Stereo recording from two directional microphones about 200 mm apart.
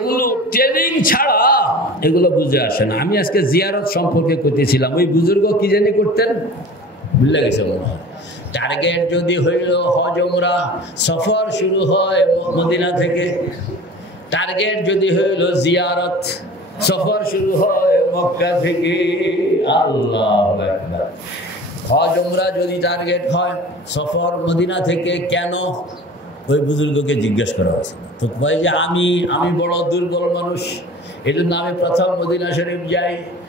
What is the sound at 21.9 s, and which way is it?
A man's voice, 55° left (ahead or behind).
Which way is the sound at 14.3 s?
65° left (ahead or behind).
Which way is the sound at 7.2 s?
60° left (ahead or behind).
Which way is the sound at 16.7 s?
55° left (ahead or behind).